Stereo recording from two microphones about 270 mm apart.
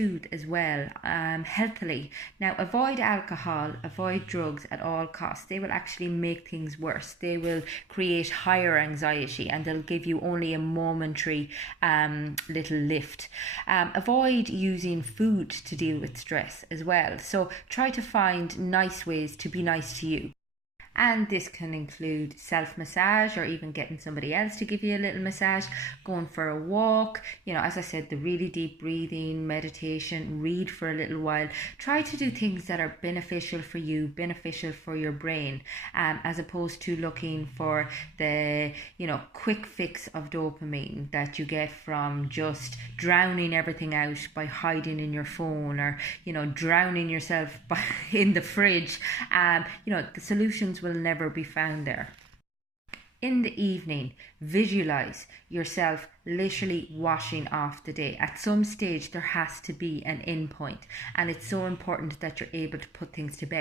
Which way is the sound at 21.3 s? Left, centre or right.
Centre.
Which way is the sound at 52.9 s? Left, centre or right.
Centre.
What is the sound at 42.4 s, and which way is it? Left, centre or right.
Speech, centre.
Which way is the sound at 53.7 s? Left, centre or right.
Centre.